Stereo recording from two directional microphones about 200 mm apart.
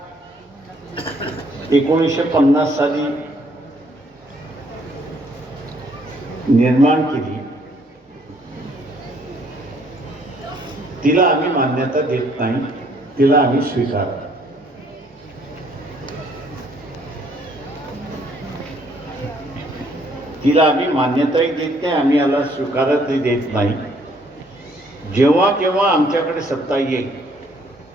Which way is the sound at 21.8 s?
15° right (ahead or behind).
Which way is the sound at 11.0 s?
45° right (ahead or behind).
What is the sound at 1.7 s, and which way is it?
A man's voice, 15° right (ahead or behind).